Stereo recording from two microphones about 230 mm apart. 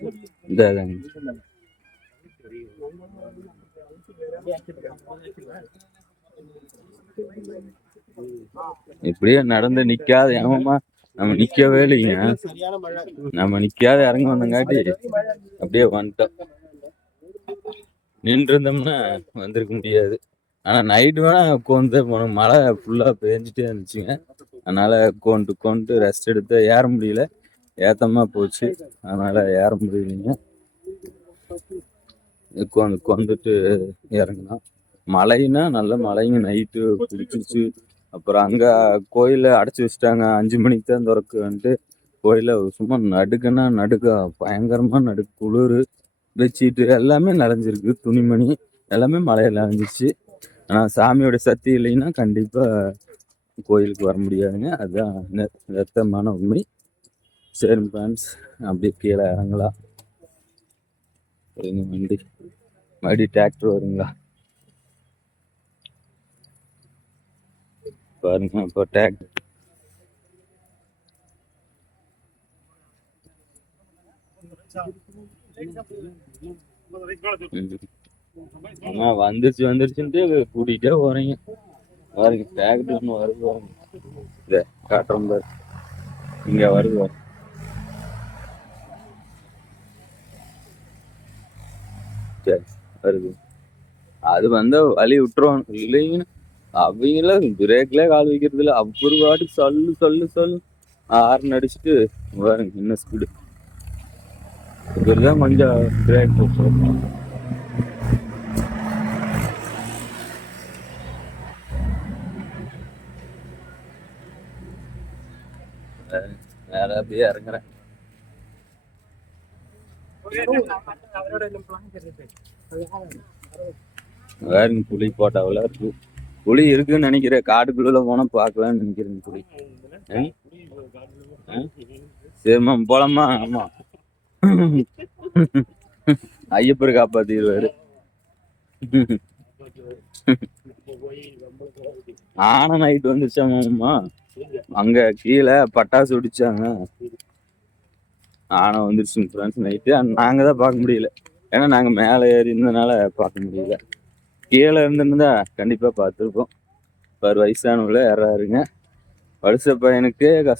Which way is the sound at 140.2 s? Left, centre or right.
Centre.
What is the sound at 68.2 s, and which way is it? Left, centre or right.
Speech, centre.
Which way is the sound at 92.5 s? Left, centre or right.
Centre.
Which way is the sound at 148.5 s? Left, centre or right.
Centre.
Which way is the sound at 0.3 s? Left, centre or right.
Left.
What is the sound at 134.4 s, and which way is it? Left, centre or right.
Speech, centre.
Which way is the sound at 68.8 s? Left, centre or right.
Centre.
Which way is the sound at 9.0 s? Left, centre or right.
Centre.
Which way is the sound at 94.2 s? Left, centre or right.
Centre.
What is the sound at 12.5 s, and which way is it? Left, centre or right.
Speech, left.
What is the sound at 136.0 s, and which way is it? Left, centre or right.
Speech, centre.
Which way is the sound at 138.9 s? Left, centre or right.
Centre.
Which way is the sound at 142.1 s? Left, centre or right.
Centre.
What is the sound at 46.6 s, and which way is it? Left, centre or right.
Speech, centre.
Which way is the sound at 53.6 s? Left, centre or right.
Centre.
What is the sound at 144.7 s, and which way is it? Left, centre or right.
Speech, centre.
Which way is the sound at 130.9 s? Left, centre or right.
Left.